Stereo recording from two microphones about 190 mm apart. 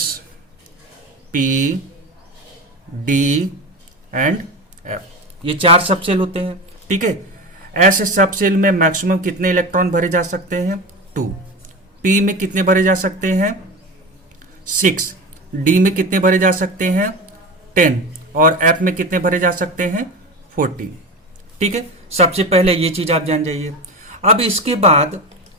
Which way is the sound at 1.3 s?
45° right (ahead or behind).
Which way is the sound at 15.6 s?
45° right (ahead or behind).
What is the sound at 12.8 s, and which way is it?
Speech, 45° right (ahead or behind).